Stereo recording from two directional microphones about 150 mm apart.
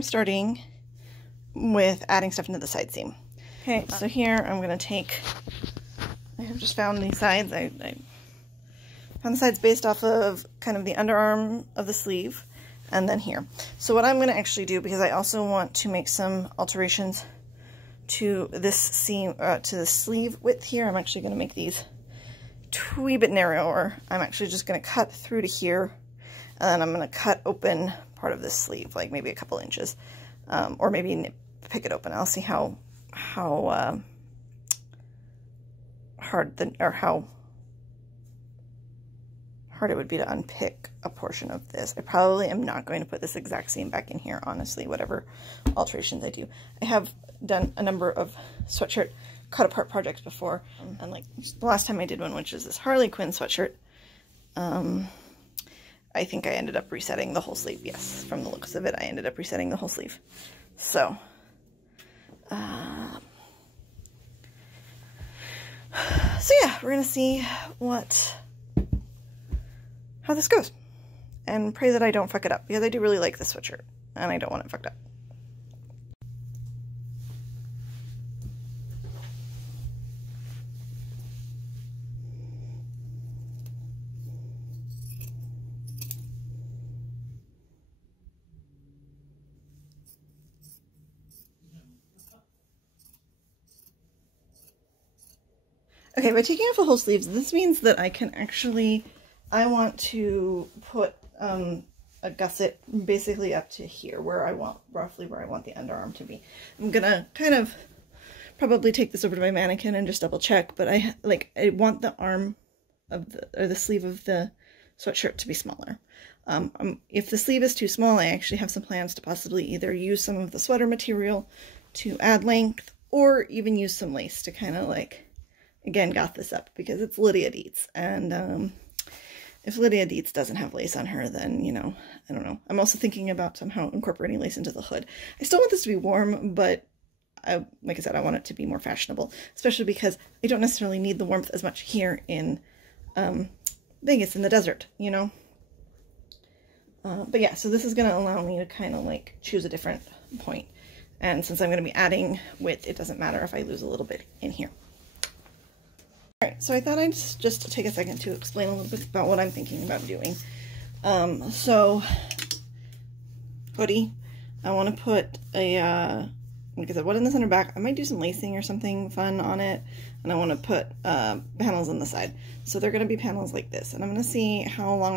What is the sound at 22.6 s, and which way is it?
Speech, 15° right (ahead or behind).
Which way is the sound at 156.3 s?
30° right (ahead or behind).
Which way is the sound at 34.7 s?
15° right (ahead or behind).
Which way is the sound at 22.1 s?
30° right (ahead or behind).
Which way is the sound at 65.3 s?
10° right (ahead or behind).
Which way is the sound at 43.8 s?
20° right (ahead or behind).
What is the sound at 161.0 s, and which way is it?
Speech, 50° right (ahead or behind).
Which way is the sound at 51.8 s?
10° right (ahead or behind).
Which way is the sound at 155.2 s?
45° right (ahead or behind).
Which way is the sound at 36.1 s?
15° right (ahead or behind).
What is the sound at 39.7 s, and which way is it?
Speech, 25° right (ahead or behind).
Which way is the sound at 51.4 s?
25° right (ahead or behind).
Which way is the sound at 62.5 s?
10° right (ahead or behind).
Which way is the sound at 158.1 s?
80° right.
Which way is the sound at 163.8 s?
40° right (ahead or behind).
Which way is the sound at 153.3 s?
90° right.